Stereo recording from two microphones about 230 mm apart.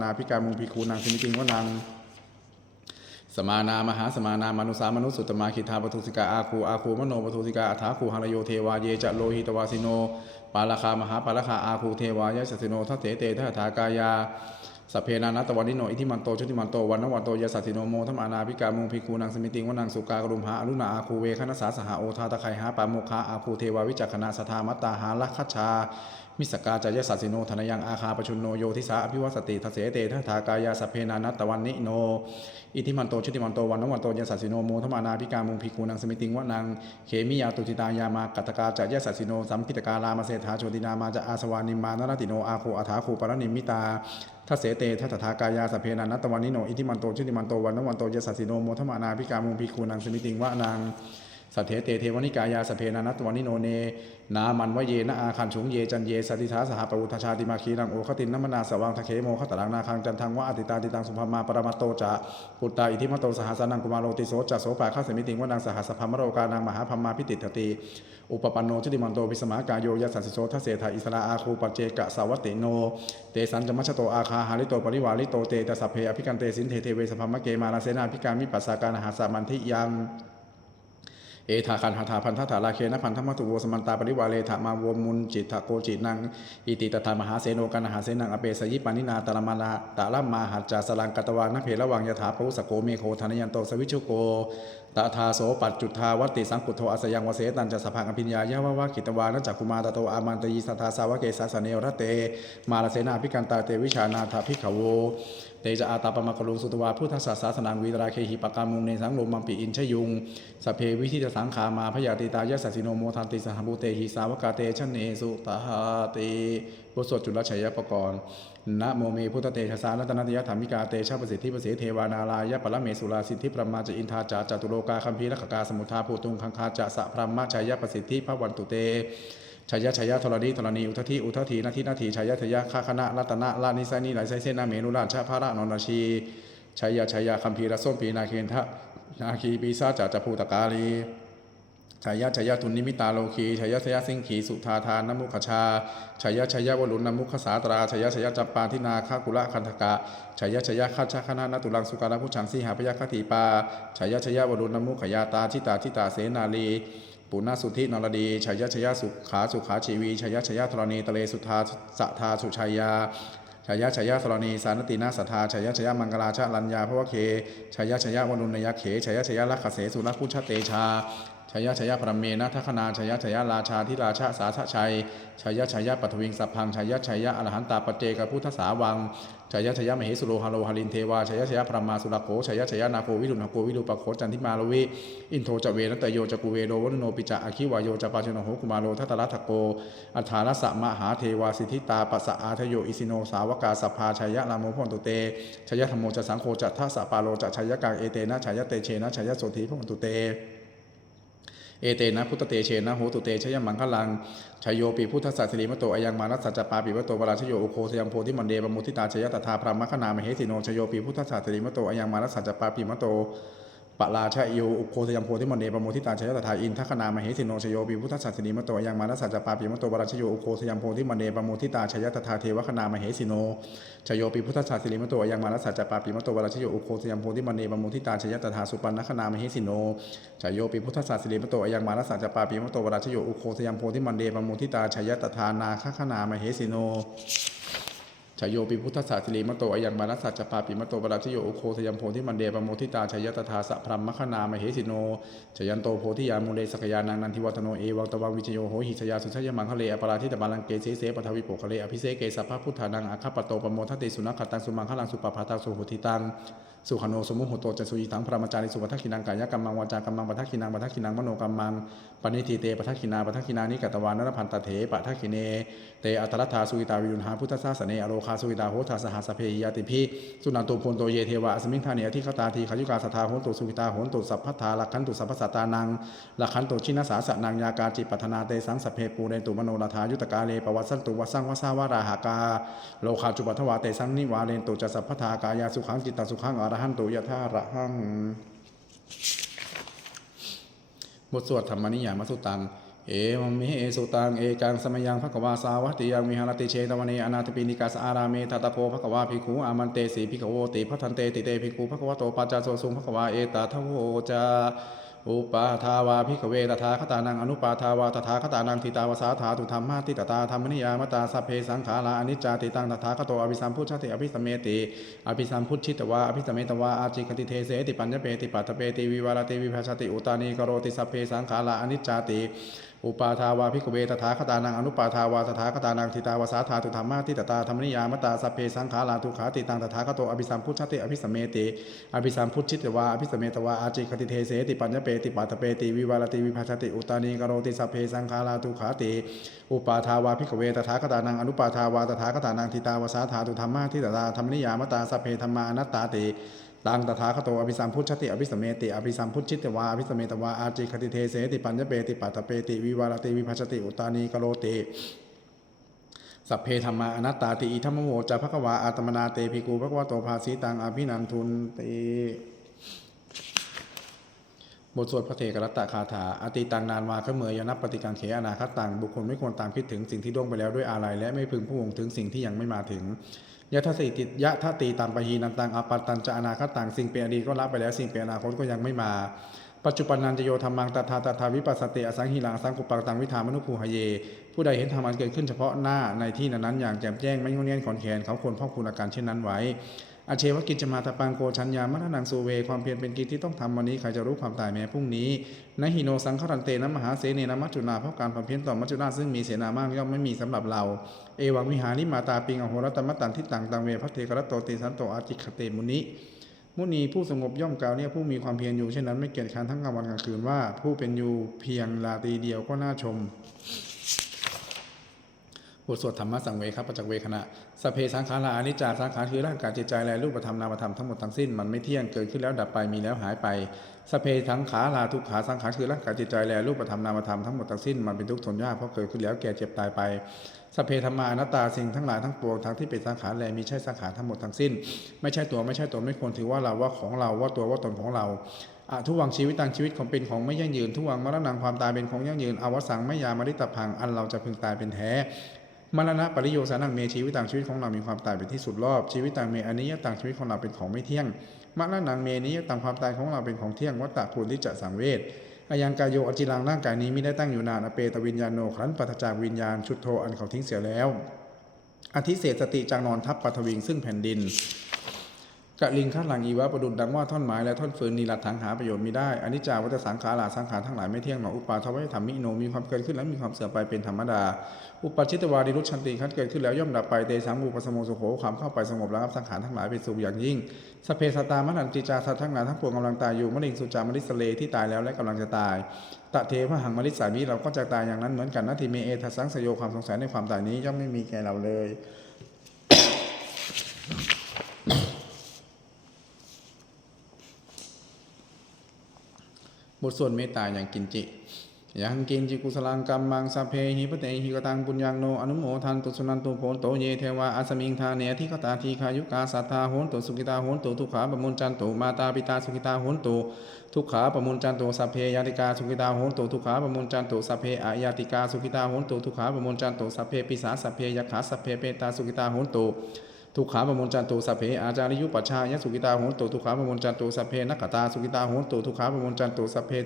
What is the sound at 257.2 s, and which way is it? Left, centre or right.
Speech, right.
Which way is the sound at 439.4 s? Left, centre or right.
Centre.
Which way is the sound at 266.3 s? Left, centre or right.
Right.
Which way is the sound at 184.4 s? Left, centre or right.
Centre.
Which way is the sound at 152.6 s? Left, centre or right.
Centre.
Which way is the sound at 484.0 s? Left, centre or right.
Centre.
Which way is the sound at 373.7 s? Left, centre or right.
Centre.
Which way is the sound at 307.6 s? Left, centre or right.
Centre.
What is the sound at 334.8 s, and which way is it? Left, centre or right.
A man's voice, centre.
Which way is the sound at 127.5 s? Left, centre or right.
Centre.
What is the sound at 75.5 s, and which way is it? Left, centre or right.
Speech, centre.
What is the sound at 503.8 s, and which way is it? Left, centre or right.
A man's voice, right.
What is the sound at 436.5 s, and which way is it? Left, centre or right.
A man's voice, centre.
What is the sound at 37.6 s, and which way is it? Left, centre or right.
A man's voice, centre.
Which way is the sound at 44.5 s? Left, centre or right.
Centre.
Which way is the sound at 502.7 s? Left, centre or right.
Centre.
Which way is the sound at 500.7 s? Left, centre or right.
Right.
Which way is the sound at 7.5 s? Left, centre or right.
Centre.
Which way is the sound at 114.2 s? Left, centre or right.
Centre.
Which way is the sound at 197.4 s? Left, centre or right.
Centre.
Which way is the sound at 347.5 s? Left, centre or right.
Centre.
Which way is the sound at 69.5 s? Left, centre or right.
Centre.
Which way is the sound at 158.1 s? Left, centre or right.
Right.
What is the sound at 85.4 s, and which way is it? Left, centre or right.
Speech, centre.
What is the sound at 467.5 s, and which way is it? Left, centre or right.
Speech, centre.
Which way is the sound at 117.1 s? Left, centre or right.
Centre.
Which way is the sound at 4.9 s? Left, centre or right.
Right.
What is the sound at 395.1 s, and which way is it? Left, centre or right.
A man's voice, right.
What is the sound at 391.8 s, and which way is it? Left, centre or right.
Speech, centre.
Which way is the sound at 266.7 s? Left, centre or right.
Centre.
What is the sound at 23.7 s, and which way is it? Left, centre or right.
A man's voice, centre.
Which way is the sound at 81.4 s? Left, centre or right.
Centre.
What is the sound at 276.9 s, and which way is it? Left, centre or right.
A man's voice, centre.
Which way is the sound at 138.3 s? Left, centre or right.
Centre.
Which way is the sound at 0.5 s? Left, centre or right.
Left.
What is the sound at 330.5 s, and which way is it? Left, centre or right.
A man's voice, centre.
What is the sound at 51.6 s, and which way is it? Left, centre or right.
A man's voice, centre.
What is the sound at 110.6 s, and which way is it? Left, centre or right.
A man's voice, centre.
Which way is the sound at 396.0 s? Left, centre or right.
Centre.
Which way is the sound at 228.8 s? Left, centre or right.
Centre.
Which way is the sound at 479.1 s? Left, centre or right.
Centre.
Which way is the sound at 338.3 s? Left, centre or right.
Centre.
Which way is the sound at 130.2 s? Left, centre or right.
Centre.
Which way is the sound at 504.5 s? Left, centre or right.
Centre.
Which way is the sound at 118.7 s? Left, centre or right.
Centre.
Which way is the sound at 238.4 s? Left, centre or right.
Centre.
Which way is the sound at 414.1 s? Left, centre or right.
Left.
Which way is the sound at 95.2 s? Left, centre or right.
Centre.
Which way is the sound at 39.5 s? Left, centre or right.
Centre.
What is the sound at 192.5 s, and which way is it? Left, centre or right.
Speech, centre.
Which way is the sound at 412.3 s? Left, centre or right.
Right.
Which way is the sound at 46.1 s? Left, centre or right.
Centre.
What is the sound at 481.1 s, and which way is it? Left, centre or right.
Speech, centre.